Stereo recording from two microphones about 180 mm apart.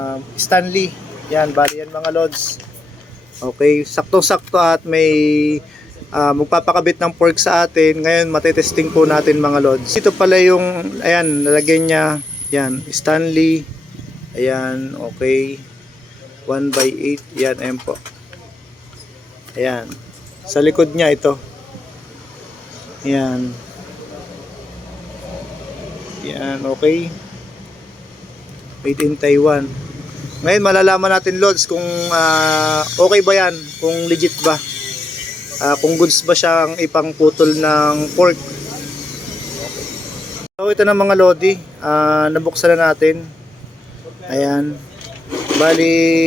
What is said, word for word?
um, Stanley. Yan, bali yan mga lods. Okay, saktong-sakto at may uh, magpapakabit ng fork sa atin. Ngayon matitesting po natin mga lods. Ito pala yung, ayan, nalagyan niya. Yan, Stanley. Ayan, okay. one by eight. Yan, ayan po. Ayan. Sa likod niya ito. Ayan. Ayan, okay. Made in Taiwan. Ngayon malalaman natin lods kung uh, okay ba yan, kung legit ba, uh, kung goods ba siyang ipangputol ng fork. Okay. So ito na mga lodi, uh, nabuksan na natin. Ayan, bali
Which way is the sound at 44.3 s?
5° right (ahead or behind).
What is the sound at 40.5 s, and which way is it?
Speech, 5° right (ahead or behind).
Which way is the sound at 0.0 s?
15° left (ahead or behind).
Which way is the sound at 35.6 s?
5° left (ahead or behind).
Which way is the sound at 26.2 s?
Centre (ahead or behind).